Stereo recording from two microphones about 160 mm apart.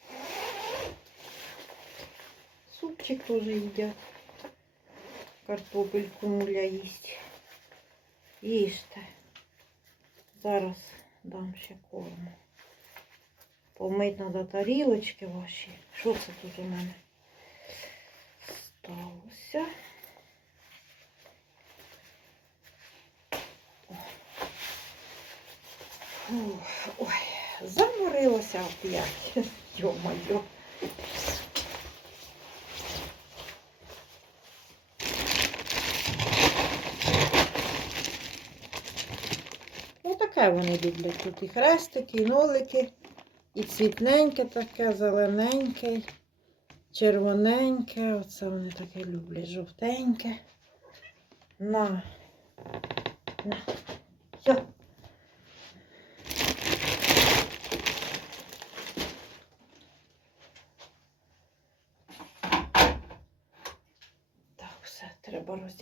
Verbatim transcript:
Супчик тоже едят. Картопельку Муля їсть. Їжте. Зараз дам ще корму. Помить треба тарілочки ваші. Що це тут у мене сталося? Ой, заморилася опять. Йо-моє. Ну таке вони люблять. Тут і хрестики, і нолики, і цвітненьке таке, зелененьке, червоненьке. Оце вони таке люблять, жовтеньке. На. На. Все. Так, все, треба розділити.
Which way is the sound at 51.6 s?
25° left (ahead or behind).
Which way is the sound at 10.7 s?
10° left (ahead or behind).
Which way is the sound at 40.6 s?
Centre (ahead or behind).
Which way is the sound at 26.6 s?
15° left (ahead or behind).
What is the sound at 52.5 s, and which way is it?
Fart, 30° right (ahead or behind).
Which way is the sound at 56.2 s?
Centre (ahead or behind).